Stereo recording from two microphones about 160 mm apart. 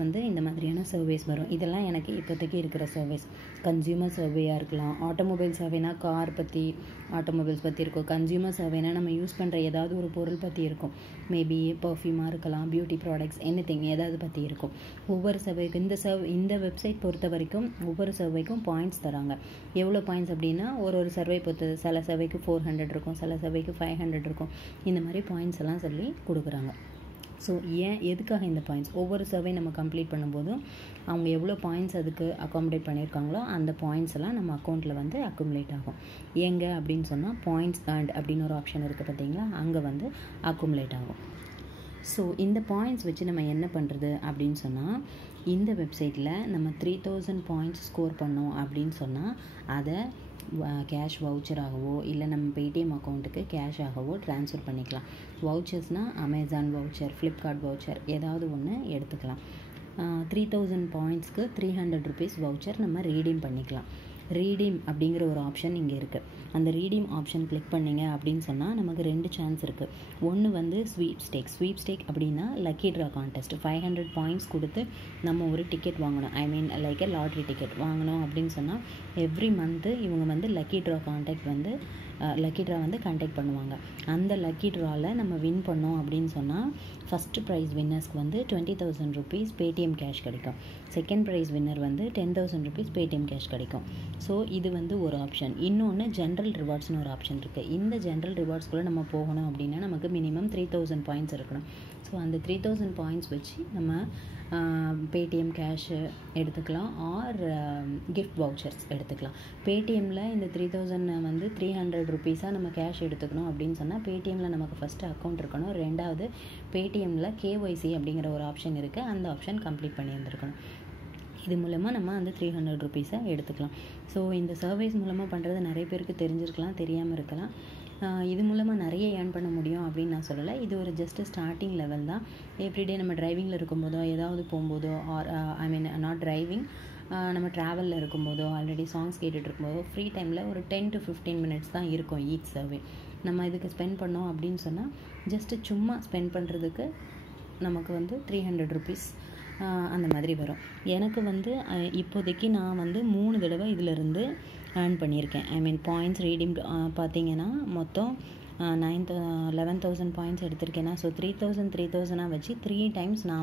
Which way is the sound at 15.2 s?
15° right (ahead or behind).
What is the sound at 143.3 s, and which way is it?
A woman's voice, 10° right (ahead or behind).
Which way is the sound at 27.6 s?
15° right (ahead or behind).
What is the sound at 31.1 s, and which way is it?
Speech, 15° right (ahead or behind).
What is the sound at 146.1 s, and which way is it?
A woman's voice, 10° right (ahead or behind).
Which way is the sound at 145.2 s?
20° left (ahead or behind).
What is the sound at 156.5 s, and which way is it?
A woman's voice, 10° right (ahead or behind).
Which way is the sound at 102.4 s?
5° right (ahead or behind).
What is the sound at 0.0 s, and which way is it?
A woman's voice, 15° right (ahead or behind).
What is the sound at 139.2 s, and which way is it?
A woman's voice, 10° right (ahead or behind).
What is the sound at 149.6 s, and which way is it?
A woman's voice, 15° right (ahead or behind).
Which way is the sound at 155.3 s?
15° right (ahead or behind).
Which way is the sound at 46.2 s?
10° right (ahead or behind).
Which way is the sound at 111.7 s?
10° right (ahead or behind).